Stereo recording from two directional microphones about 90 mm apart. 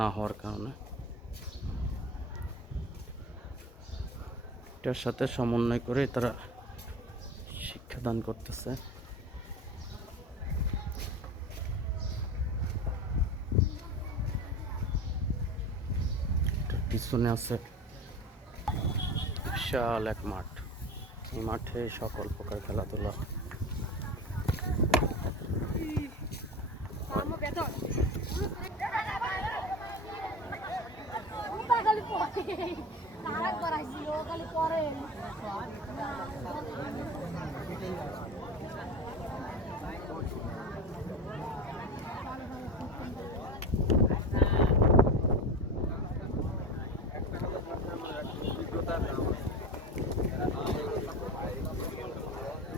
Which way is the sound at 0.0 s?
Centre (ahead or behind).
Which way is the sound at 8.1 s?
25° right (ahead or behind).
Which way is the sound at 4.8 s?
5° right (ahead or behind).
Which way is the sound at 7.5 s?
15° right (ahead or behind).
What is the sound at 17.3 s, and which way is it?
Speech, 30° right (ahead or behind).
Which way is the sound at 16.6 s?
35° right (ahead or behind).